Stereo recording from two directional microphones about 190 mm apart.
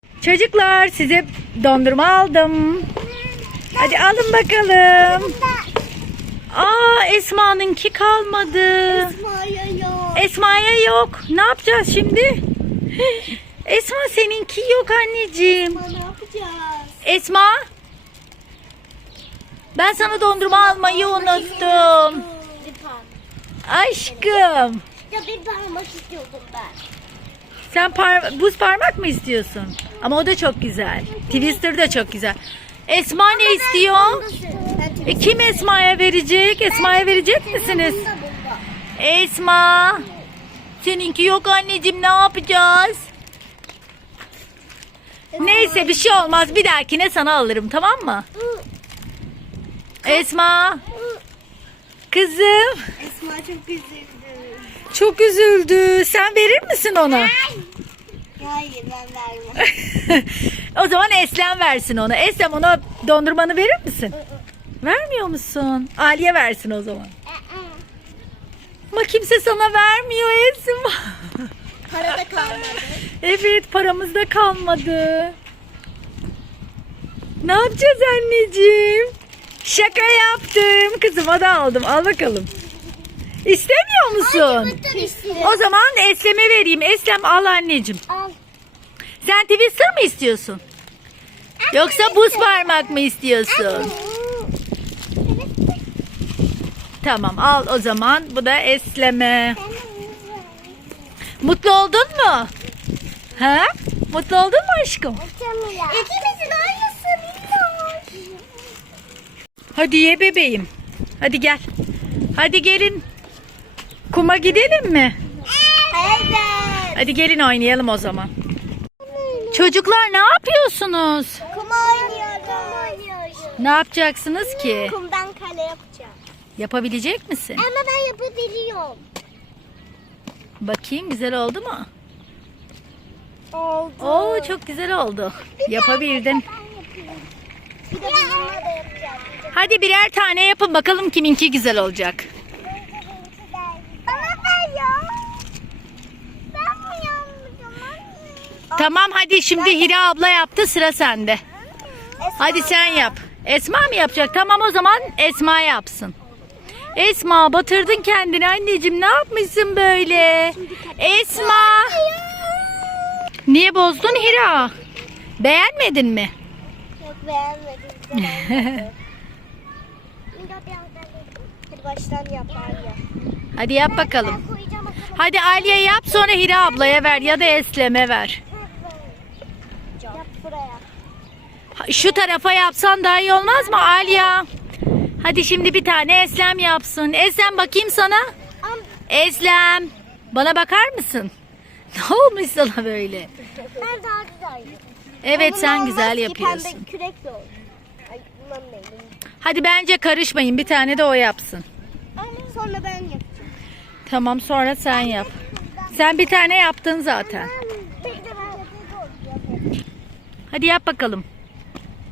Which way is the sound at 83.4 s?
5° left (ahead or behind).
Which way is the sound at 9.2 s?
35° left (ahead or behind).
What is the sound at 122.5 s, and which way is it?
A child's voice, 20° left (ahead or behind).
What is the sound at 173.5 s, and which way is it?
Speech, centre (ahead or behind).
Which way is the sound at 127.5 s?
30° left (ahead or behind).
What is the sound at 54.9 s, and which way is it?
Speech, 5° left (ahead or behind).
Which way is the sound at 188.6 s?
20° left (ahead or behind).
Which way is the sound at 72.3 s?
70° left (ahead or behind).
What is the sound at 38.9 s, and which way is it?
Speech, 5° left (ahead or behind).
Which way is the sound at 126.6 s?
Centre (ahead or behind).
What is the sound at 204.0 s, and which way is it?
A woman's voice, centre (ahead or behind).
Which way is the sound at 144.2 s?
10° left (ahead or behind).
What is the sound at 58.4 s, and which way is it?
Speech, 20° left (ahead or behind).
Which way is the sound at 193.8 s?
25° left (ahead or behind).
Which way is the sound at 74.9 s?
10° right (ahead or behind).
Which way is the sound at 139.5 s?
10° left (ahead or behind).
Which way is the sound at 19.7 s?
Centre (ahead or behind).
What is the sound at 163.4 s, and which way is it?
Speech, centre (ahead or behind).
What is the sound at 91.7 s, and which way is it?
Speech, 5° left (ahead or behind).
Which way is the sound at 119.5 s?
15° left (ahead or behind).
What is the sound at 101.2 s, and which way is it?
Speech, centre (ahead or behind).